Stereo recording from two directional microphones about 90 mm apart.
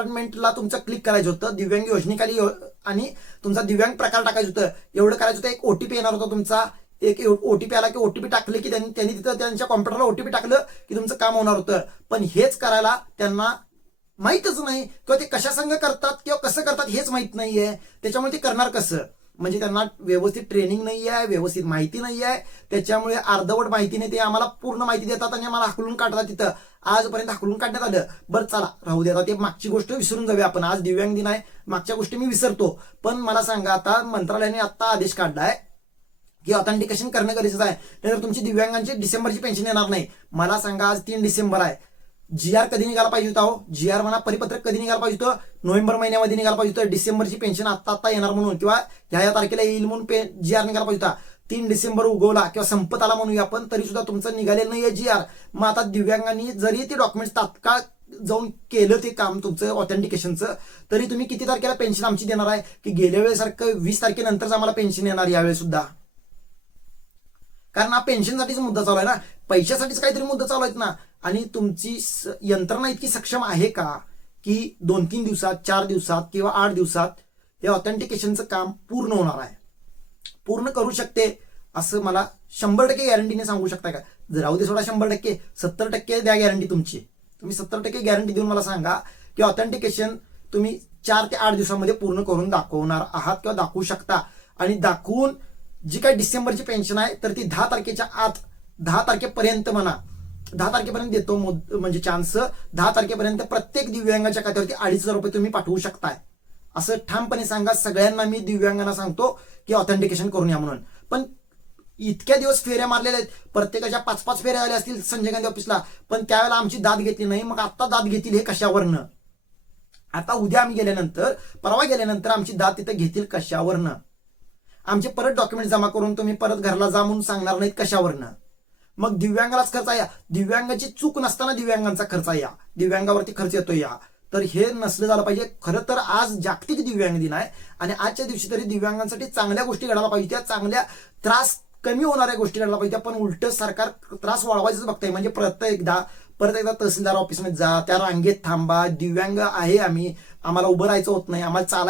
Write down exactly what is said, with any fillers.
डिपार्टमेंटला तुमचं क्लिक करायचं होतं दिव्यांग योजनेखाली आणि तुमचा दिव्यांग प्रकार टाकायचं होतं. एवढं करायचं होतं. एक ओटीपी येणार होता तुमचा. एक ओटीपी आला की ओटीपी टाकले की त्यांनी त्यांनी तिथं त्यांच्या कॉम्प्युटरला ओटीपी टाकलं की तुमचं काम होणार होतं. पण हेच करायला त्यांना माहितच नाही किंवा ते कशा संघ करतात किंवा कसं करतात हेच माहित नाहीये. त्याच्यामुळे ते करणार कसं, म्हणजे त्यांना व्यवस्थित ट्रेनिंग नाही आहे, व्यवस्थित माहिती नाही आहे. त्याच्यामुळे अर्धवट माहितीने ते आम्हाला पूर्ण माहिती देतात आणि आम्हाला हाकलून काढतात. तिथं आजपर्यंत हाकलून काढण्यात आलं. बरं चला राहू दे, आता ते मागची गोष्ट विसरून जाऊया आपण. आज दिव्यांग दिन आहे, मागच्या गोष्टी मी विसरतो. पण मला सांगा, आता मंत्रालयाने आता आदेश काढलाय की ऑथेंटिकेशन करणं गरजेचं आहे, नाहीतर तुमची दिव्यांगांची डिसेंबरची पेन्शन येणार नाही. मला सांगा, आज तीन डिसेंबर आहे. जी आर कधी निघाला पाहिजे होता? हो, जी आर म्हणा परिपत्रक कधी निघाला पाहिजे होतं? नोव्हेंबर महिन्यामध्ये निघाला पाहिजे होतं. डिसेंबरची पेन्शन आता आता येणार म्हणून किंवा ह्या या तारखेला येईल म्हणून जी आर निघाला पाहिजे होता. तीन डिसेंबर उगवला किंवा संपत आला म्हणूया आपण, तरी सुद्धा तुमचं निघालेलं नाहीये जी आर. मग आता दिव्यांगांनी जरी ते डॉक्युमेंट्स तात्काळ जाऊन केलं ते काम तुमचं ऑथेंटिकेशनचं, तरी तुम्ही किती तारखेला पेन्शन आमची देणार आहे? की गेल्या वेळेसारखं वीस तारखेनंतरच आम्हाला पेन्शन येणार यावेळेस सुद्धा? कारण हा पेन्शनसाठीच मुद्दा चालू आहे ना, पैशासाठीच काहीतरी मुद्दा चालू आहेत ना. आणि तुमची यंत्रणा इतकी सक्षम आहे का की दोन तीन दिवसात, चार दिवसात किंवा आठ दिवसात हे ऑथेंटिकेशनचं काम पूर्ण होणार आहे? पूर्ण करू शकते असं मला शंभर टक्के गॅरंटीने सांगू शकता का? जर राहू दे सोडा शंभर टक्के, सत्तर टक्के द्या गॅरंटी तुमची. तुम्ही सत्तर टक्के गॅरंटी देऊन मला सांगा की ऑथेंटिकेशन तुम्ही चार ते आठ दिवसांमध्ये पूर्ण करून दाखवणार आहात किंवा दाखवू शकता. आणि दाखवून जी काही डिसेंबरची पेन्शन आहे तर ती दहा तारखेच्या आत, दहा तारखेपर्यंत म्हणा, दहा तारखेपर्यंत देतो म्हणजे चान्स. दहा तारखेपर्यंत प्रत्येक दिव्यांगाच्या खात्यावरती अडीच हजार रुपये तुम्ही पाठवू शकताय असं ठामपणे सांगा. सगळ्यांना मी दिव्यांगांना सांगतो की ऑथेंटिकेशन करून या म्हणून. पण इतक्या दिवस फेऱ्या मारलेल्या आहेत, प्रत्येकाच्या पाच पाच फेऱ्या झाल्या असतील संजय गांधी ऑफिसला, पण त्यावेळेला आमची दाद घेतली नाही. मग आता दाद घेतील हे कशावरनं? आता उद्या आम्ही गेल्यानंतर, परवा गेल्यानंतर आमची दाद तिथं घेतील कशावरनं? आमचे परत डॉक्युमेंट जमा करून तुम्ही परत घरला जा म्हणून सांगणार नाहीत कशावरनं? मग दिव्यांगालाच खर्च या, दिव्यांगाची चूक नसताना दिव्यांगांचा खर्च या, दिव्यांगावरती खर्च येतो या. तर हे नसलं झालं पाहिजे. खरं तर आज जागतिक दिव्यांग दिन आहे आणि आजच्या दिवशी तरी दिव्यांगांसाठी चांगल्या गोष्टी घडायला पाहिजे, त्या चांगल्या त्रास कमी होणाऱ्या गोष्टी घडायला पाहिजे. पण उलट सरकार त्रास वाढवायचं बघताय. म्हणजे प्रत्येक एकदा परत एकदा तहसीलदार ऑफिसमध्ये जा, त्या रांगेत थांबा, दिव्यांग आहे आम्ही, आम्हाला उभं राहायचं होत नाही, आम्हाला चालायचं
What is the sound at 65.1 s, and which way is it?
Speech, 25° left (ahead or behind).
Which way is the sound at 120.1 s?
20° left (ahead or behind).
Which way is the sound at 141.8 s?
20° left (ahead or behind).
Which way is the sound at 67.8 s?
20° left (ahead or behind).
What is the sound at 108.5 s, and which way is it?
Speech, 20° left (ahead or behind).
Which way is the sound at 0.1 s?
20° left (ahead or behind).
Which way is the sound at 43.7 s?
20° left (ahead or behind).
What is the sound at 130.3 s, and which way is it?
Speech, 20° left (ahead or behind).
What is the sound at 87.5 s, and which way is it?
Speech, 20° left (ahead or behind).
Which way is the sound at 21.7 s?
20° left (ahead or behind).